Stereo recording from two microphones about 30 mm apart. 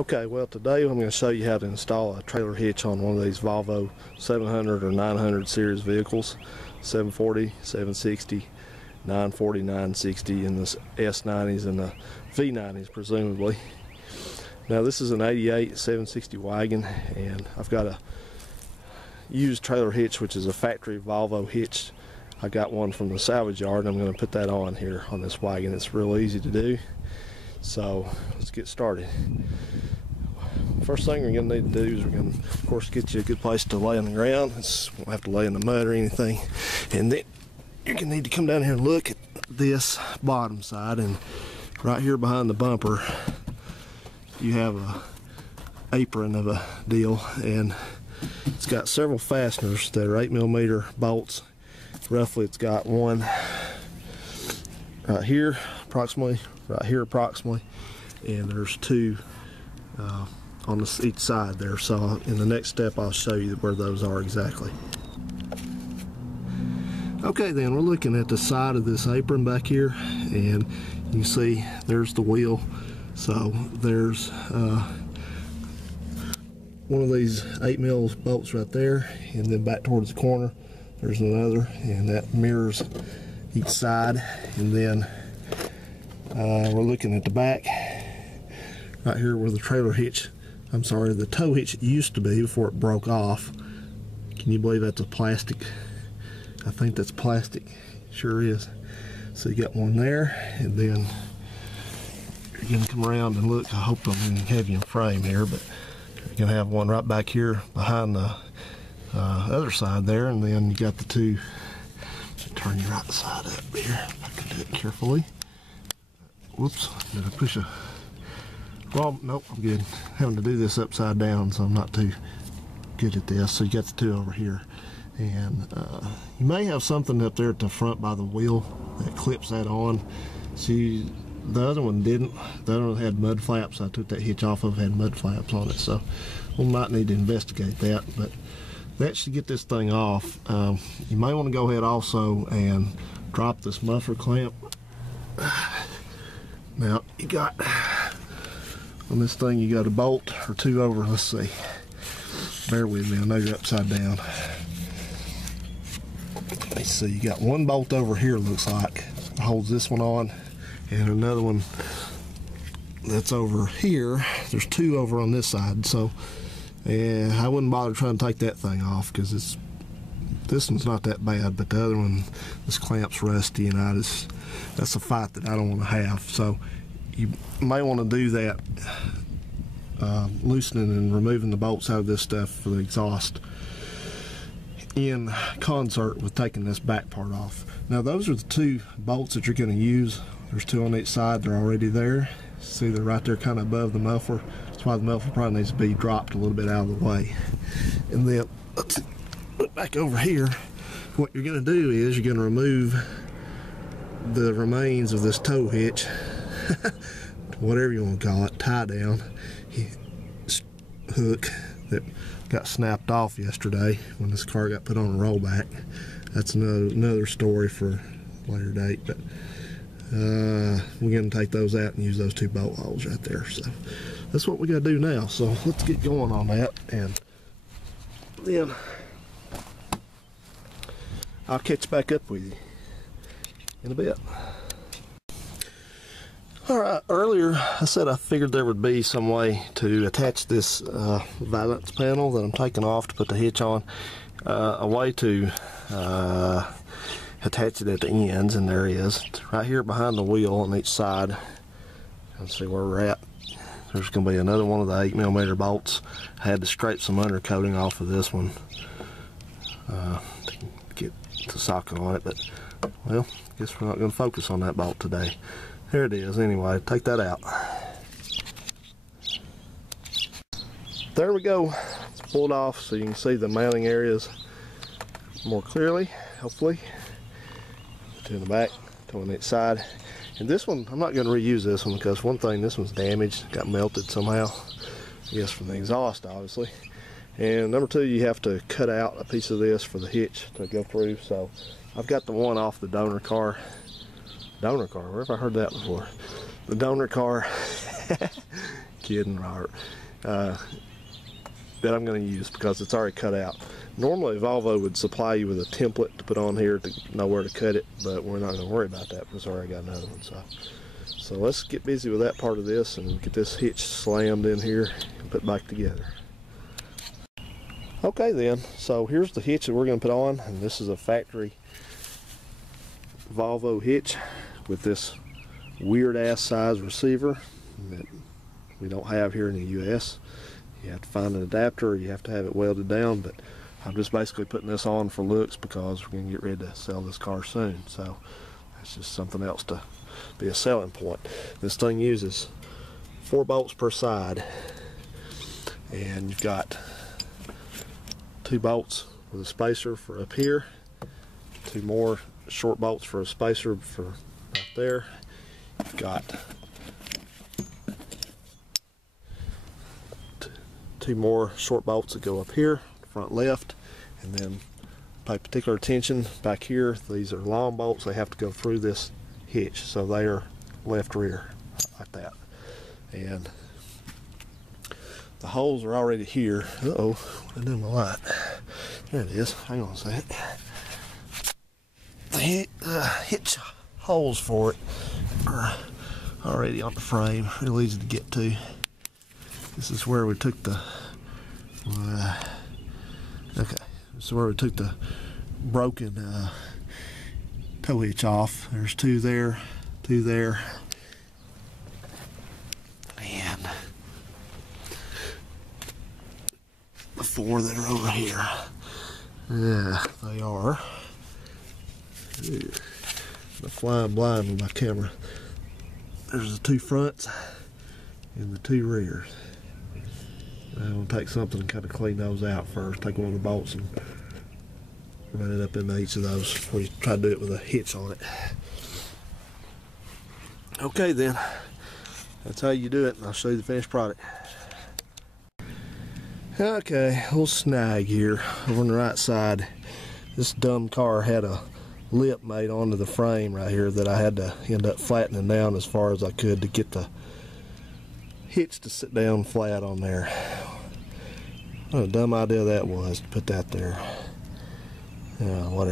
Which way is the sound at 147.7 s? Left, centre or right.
Right.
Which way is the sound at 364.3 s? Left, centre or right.
Left.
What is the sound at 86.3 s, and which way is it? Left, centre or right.
Speech, centre.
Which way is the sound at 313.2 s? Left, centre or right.
Centre.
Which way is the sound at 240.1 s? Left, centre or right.
Centre.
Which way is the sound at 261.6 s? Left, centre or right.
Left.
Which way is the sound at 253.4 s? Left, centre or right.
Left.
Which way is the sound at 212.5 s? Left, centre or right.
Centre.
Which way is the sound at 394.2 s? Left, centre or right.
Centre.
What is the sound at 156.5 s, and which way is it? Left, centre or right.
Speech, centre.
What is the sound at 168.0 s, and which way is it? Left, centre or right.
Speech, centre.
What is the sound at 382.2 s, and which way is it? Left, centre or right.
Whispering, centre.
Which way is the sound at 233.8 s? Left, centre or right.
Centre.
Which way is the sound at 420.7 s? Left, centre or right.
Centre.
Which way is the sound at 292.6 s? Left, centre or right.
Centre.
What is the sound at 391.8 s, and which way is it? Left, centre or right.
Speech, centre.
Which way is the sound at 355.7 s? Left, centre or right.
Centre.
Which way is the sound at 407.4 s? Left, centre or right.
Right.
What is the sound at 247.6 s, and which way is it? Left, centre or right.
Speech, centre.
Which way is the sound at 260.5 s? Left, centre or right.
Left.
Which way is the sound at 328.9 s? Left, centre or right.
Centre.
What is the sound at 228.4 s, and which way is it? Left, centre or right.
Speech, left.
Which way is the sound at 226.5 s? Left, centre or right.
Left.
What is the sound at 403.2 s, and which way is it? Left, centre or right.
Whispering, centre.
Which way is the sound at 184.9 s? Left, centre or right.
Centre.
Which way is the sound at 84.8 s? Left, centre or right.
Centre.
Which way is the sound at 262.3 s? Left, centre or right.
Left.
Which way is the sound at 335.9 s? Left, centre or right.
Left.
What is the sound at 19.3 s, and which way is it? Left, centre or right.
Speech, centre.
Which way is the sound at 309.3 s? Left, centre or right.
Centre.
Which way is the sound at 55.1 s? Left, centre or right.
Centre.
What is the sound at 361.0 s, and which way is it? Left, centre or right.
Speech, centre.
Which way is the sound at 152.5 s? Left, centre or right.
Centre.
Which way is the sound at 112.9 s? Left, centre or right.
Right.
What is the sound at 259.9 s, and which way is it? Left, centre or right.
Speech, centre.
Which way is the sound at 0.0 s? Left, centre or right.
Centre.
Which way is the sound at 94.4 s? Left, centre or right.
Left.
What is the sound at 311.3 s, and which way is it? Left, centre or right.
Speech, centre.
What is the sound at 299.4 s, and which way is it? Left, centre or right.
Speech, centre.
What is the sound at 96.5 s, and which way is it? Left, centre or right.
Speech, left.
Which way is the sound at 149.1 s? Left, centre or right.
Right.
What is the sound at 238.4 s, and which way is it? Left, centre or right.
Speech, left.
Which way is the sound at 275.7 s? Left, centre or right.
Centre.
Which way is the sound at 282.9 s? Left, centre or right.
Centre.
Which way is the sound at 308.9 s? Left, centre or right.
Centre.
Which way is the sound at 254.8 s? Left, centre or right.
Left.